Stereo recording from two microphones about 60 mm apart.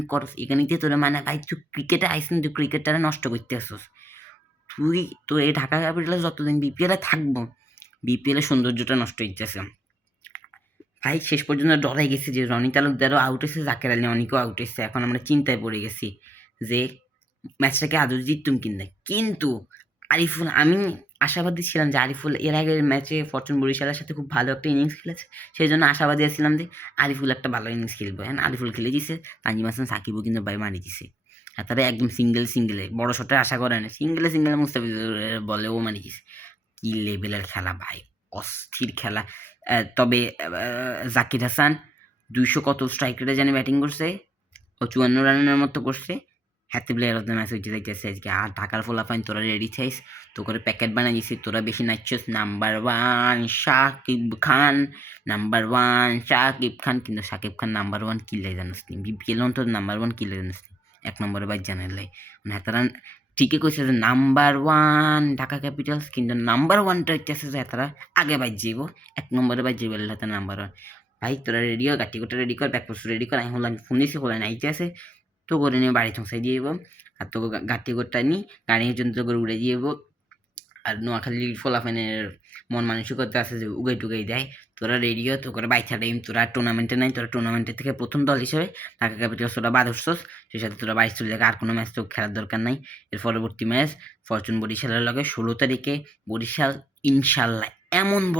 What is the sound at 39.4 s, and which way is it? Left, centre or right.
Speech, left.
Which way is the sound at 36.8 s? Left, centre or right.
Left.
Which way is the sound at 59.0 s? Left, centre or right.
Left.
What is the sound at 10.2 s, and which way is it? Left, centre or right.
Chewing, left.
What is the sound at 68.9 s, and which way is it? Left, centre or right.
Speech, left.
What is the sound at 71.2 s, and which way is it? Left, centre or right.
Speech, left.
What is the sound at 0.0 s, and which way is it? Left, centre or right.
Speech, left.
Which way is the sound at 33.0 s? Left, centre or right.
Left.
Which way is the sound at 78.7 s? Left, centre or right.
Centre.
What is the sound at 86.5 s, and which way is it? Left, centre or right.
Speech, left.